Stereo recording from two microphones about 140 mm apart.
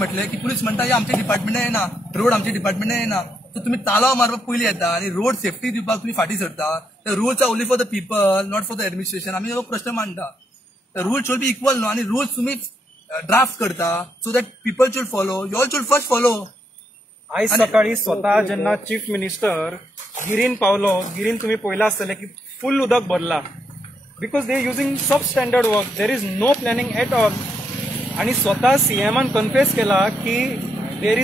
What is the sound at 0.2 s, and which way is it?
A man's voice, centre (ahead or behind).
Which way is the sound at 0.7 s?
15° left (ahead or behind).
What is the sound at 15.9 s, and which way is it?
Speech, 15° left (ahead or behind).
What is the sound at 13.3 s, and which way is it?
Speech, 20° left (ahead or behind).